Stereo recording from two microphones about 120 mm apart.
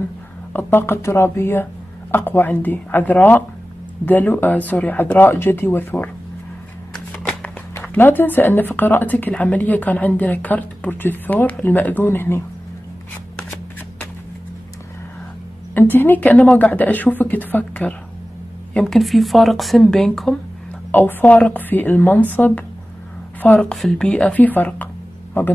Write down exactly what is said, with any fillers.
الطاقة الترابية أقوى عندي، عذراء دلو آه سوري عذراء جدي وثور. لا تنسى أن في قراءتك العملية كان عندنا كرت برج الثور المأذون هني. أنت هني كأنما قاعدة أشوفك تفكر، يمكن في فارق سن بينكم أو فارق في المنصب، فارق في البيئة، في فرق.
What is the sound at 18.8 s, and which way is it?
Speech, centre (ahead or behind).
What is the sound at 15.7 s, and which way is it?
Speech, 15° left (ahead or behind).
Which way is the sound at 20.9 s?
15° left (ahead or behind).